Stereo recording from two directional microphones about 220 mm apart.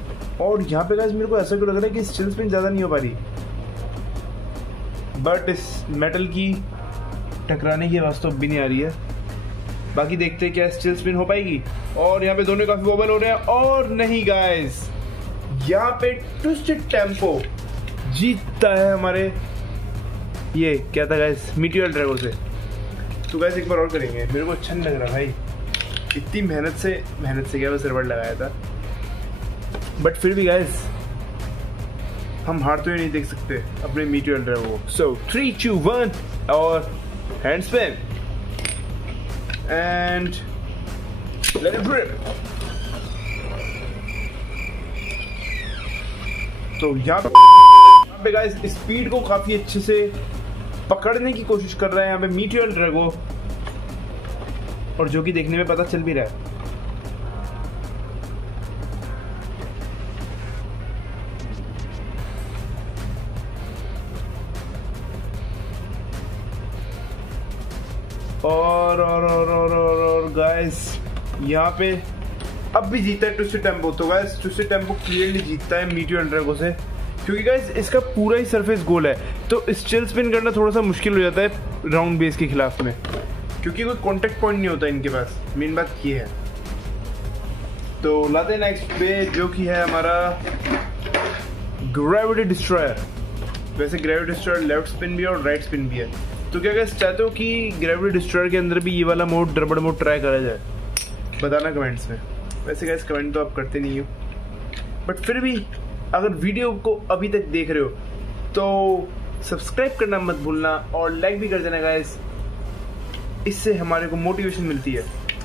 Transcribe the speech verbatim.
और यहाँ पे गाइस मेरे को ऐसा क्यों लग रहा है कि स्टिल स्पिन ज़्यादा नहीं हो पा रही, बट इस मेटल की टकराने की आवाज़ तो अब भी नहीं आ रही है। बाकी देखते हैं क्या स्टिल स्पिन हो पाएगी। और यहाँ पे दोनों काफ़ी वोबल हो रहे हैं, और नहीं गाइस, यहाँ पे ट्विस्टेड टेम्पो जीतता है हमारे, ये क्या था गाइस, मीटियोर ड्रैगो से। तो गाइस एक बार और करेंगे, मेरे को अच्छा नहीं लग रहा भाई, इतनी मेहनत से मेहनत से क्या बस सर्वर लगाया था, बट फिर भी गाइस हम हार तो ही नहीं देख सकते अपने meteor Drago. So three to one और hand spin and let it rib. तो यहाँ पे गाइस स्पीड को काफी अच्छे से पकड़ने की कोशिश कर रहा है यहाँ पे मीटियोर ड्रैगो, और जो कि देखने में पता चल भी रहा है। और और और और और, और गाइस यहाँ पे अब भी जीता है ट्विस्टेड टेम्पो। तो गाइस ट्विस्टेड टेम्पो क्लियरली जीतता है मीटियोर ड्रैगो से, क्योंकि गाइस इसका पूरा ही सरफेस गोल है, तो स्टिल स्पिन करना थोड़ा सा मुश्किल हो जाता है राउंड बेस के खिलाफ में, क्योंकि कोई कॉन्टेक्ट पॉइंट नहीं होता इनके पास, मेन बात ये है। तो लाते हैं नेक्स्ट पे, जो कि है हमारा ग्रेविटी डिस्ट्रॉयर। वैसे ग्रेविटी डिस्ट्रॉयर लेफ्ट स्पिन भी है और राइट स्पिन भी है, तो क्या गाइस चाहते हो कि ग्रेविटी डिस्ट्रॉयर के अंदर भी ये वाला मोड ड्रबड़ मोड ट्राई करा जाए? बताना कमेंट्स में। वैसे गाइस कमेंट तो आप करते नहीं हो, बट फिर भी अगर वीडियो को अभी तक देख रहे हो तो सब्सक्राइब करना मत भूलना और लाइक भी कर देना गाइस, इससे हमारे को मोटिवेशन मिलती है।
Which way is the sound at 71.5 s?
35° left (ahead or behind).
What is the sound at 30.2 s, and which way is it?
Speech, 20° right (ahead or behind).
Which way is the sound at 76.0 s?
10° right (ahead or behind).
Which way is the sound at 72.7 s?
10° left (ahead or behind).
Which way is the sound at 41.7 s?
15° left (ahead or behind).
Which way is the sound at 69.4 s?
35° left (ahead or behind).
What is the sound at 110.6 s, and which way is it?
Speech, 15° left (ahead or behind).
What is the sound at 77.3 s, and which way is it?
Speech, centre (ahead or behind).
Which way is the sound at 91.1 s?
35° left (ahead or behind).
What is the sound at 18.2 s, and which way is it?
Speech, 25° right (ahead or behind).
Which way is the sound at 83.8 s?
Centre (ahead or behind).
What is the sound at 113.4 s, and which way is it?
Speech, 10° left (ahead or behind).